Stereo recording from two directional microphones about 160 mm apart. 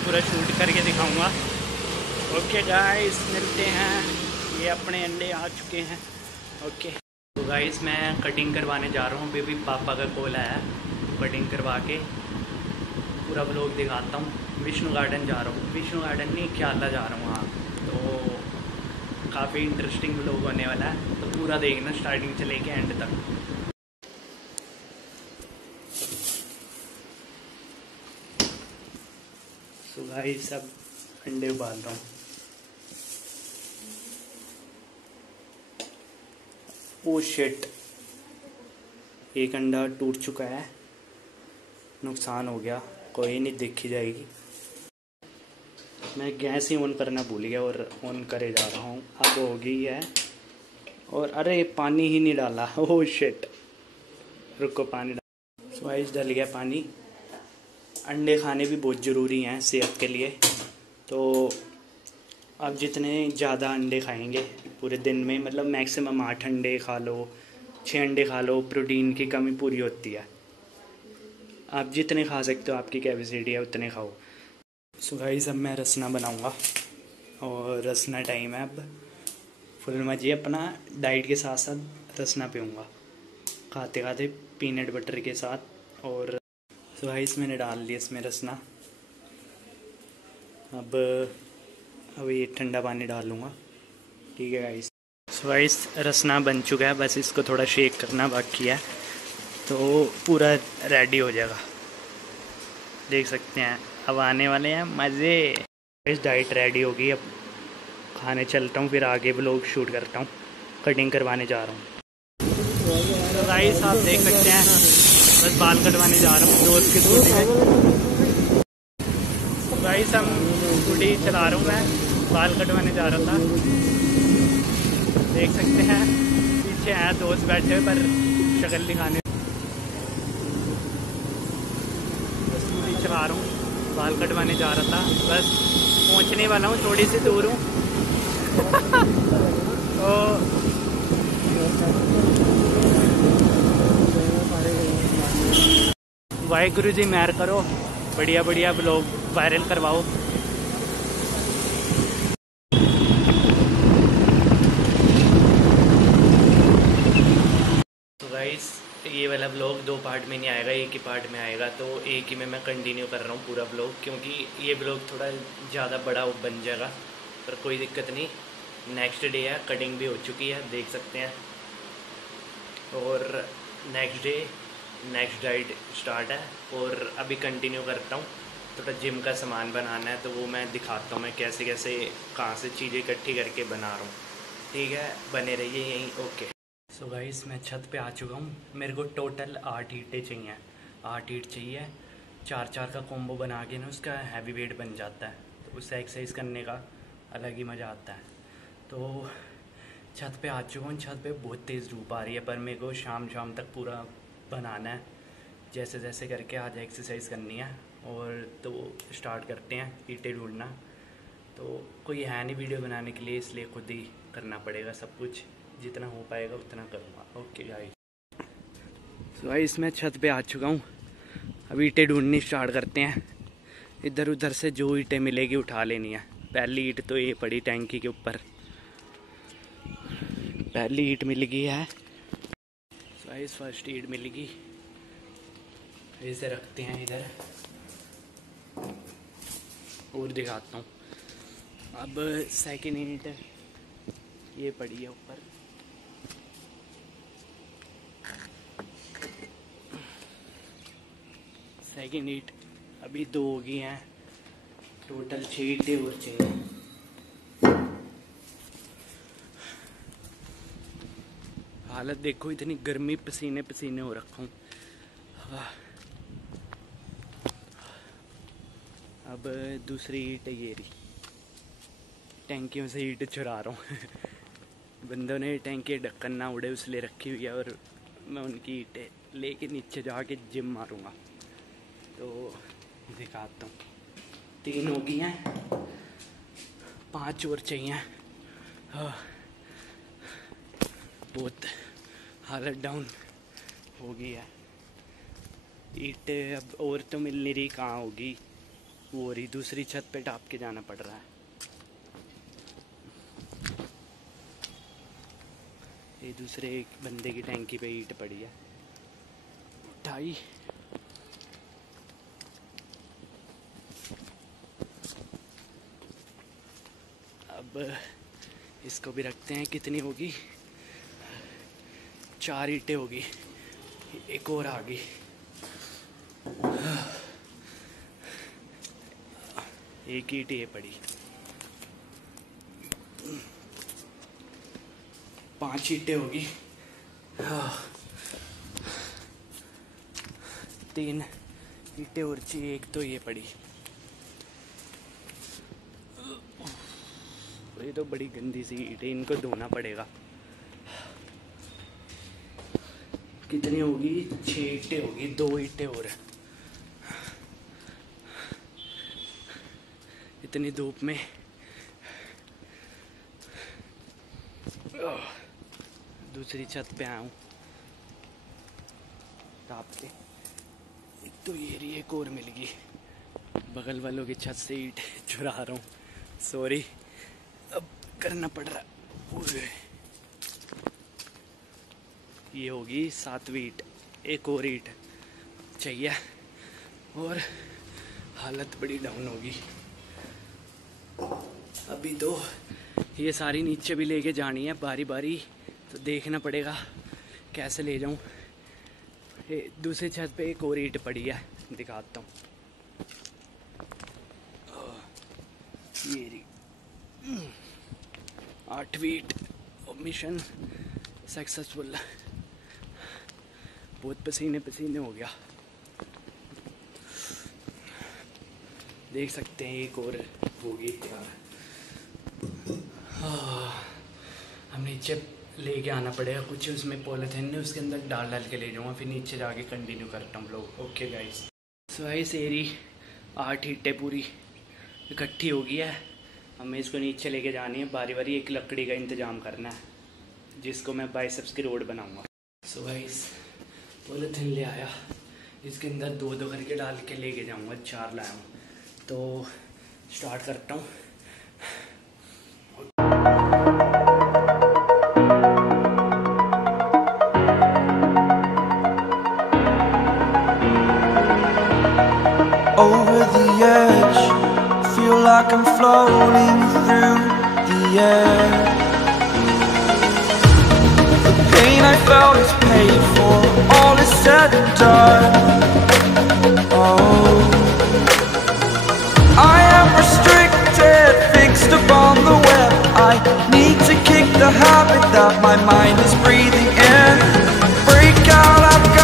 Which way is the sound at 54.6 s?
Centre (ahead or behind).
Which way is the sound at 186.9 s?
Centre (ahead or behind).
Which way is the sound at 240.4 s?
10° right (ahead or behind).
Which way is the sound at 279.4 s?
Centre (ahead or behind).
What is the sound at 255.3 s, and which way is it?
Speech, centre (ahead or behind).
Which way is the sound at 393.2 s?
Centre (ahead or behind).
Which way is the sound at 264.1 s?
5° right (ahead or behind).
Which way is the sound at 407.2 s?
10° left (ahead or behind).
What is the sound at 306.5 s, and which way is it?
Speech, 15° right (ahead or behind).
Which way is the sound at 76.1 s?
5° right (ahead or behind).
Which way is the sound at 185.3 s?
Centre (ahead or behind).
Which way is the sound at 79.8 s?
5° right (ahead or behind).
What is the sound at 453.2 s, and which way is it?
Music, centre (ahead or behind).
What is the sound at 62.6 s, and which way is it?
A man's voice, 5° right (ahead or behind).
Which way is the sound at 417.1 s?
5° right (ahead or behind).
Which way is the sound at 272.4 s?
5° right (ahead or behind).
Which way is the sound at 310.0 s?
10° right (ahead or behind).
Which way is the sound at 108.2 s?
15° right (ahead or behind).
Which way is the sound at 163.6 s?
Centre (ahead or behind).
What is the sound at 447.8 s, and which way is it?
Speech, centre (ahead or behind).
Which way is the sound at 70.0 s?
5° left (ahead or behind).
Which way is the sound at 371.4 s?
15° right (ahead or behind).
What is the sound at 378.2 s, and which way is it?
Speech, 15° right (ahead or behind).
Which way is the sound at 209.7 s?
Centre (ahead or behind).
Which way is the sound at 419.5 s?
10° right (ahead or behind).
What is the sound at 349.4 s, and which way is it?
Speech, centre (ahead or behind).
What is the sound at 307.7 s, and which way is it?
Speech, 30° right (ahead or behind).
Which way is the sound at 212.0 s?
Centre (ahead or behind).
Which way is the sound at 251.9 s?
5° right (ahead or behind).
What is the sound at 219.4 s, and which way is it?
Speech, 5° left (ahead or behind).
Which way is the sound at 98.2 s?
15° right (ahead or behind).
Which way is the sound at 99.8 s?
15° right (ahead or behind).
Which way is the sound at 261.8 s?
5° right (ahead or behind).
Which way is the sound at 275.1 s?
Centre (ahead or behind).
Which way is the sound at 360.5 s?
Centre (ahead or behind).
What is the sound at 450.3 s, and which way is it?
Speech, 10° left (ahead or behind).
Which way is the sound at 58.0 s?
5° left (ahead or behind).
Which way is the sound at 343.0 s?
15° right (ahead or behind).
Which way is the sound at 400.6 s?
5° right (ahead or behind).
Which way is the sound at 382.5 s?
5° right (ahead or behind).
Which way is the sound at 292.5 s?
5° right (ahead or behind).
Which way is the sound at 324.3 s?
10° right (ahead or behind).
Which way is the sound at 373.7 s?
30° left (ahead or behind).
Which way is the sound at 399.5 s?
10° left (ahead or behind).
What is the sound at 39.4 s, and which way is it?
Speech, centre (ahead or behind).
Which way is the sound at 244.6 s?
20° right (ahead or behind).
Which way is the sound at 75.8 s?
20° right (ahead or behind).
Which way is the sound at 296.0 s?
10° right (ahead or behind).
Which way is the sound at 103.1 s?
5° right (ahead or behind).